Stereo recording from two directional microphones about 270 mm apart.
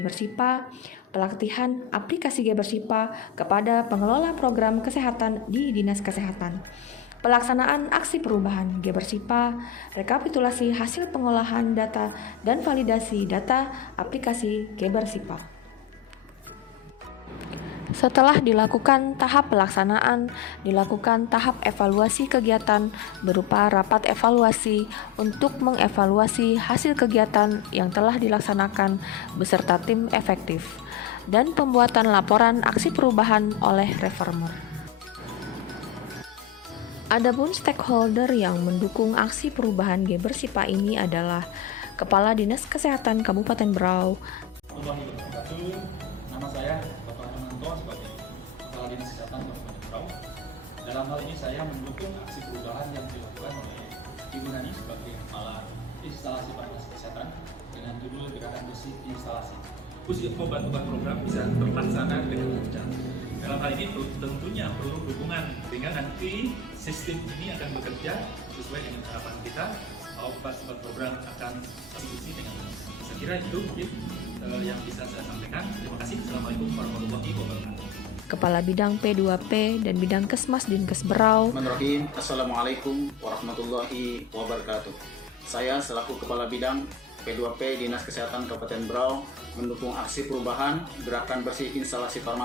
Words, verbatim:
Gebershipa, pelatihan aplikasi Gebershipa kepada pengelola program kesehatan di Dinas Kesehatan. Pelaksanaan aksi perubahan Gebershipa, rekapitulasi hasil pengolahan data dan validasi data aplikasi Gebershipa. Setelah dilakukan tahap pelaksanaan, dilakukan tahap evaluasi kegiatan berupa rapat evaluasi untuk mengevaluasi hasil kegiatan yang telah dilaksanakan beserta tim efektif, dan pembuatan laporan aksi perubahan oleh reformer. Adapun stakeholder yang mendukung aksi perubahan Gebershipa ini adalah Kepala Dinas Kesehatan Kabupaten Berau. Nama saya Bapak Armanto sebagai Kepala Dinas Kesehatan Kabupaten Berau. Dalam hal ini saya mendukung aksi perubahan yang dilakukan oleh Ibu Nani sebagai Kepala Instalasi Dinas Kesehatan dengan judul Gerakan Bersih Instalasi. Khusus bantuan program bisa terlaksana dengan lancar. Dalam hal ini tentunya perlu dukungan sehingga nanti sistem ini akan bekerja sesuai dengan harapan kita. Obat-obat program akan terisi dengan lancar. Saya kira itu mungkin uh, yang bisa saya sampaikan. Terima kasih. Assalamualaikum warahmatullahi wabarakatuh. Kepala Bidang P dua P dan Bidang Kesmas Dinkes Berau. Assalamualaikum warahmatullahi wabarakatuh. Saya selaku Kepala Bidang P dua P Dinas Kesehatan Kabupaten Berau mendukung aksi perubahan Gerakan Bersih Instalasi Farmasi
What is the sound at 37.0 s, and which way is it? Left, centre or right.
A woman's voice, left.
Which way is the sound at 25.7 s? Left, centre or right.
Left.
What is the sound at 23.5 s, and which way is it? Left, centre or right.
Speech, left.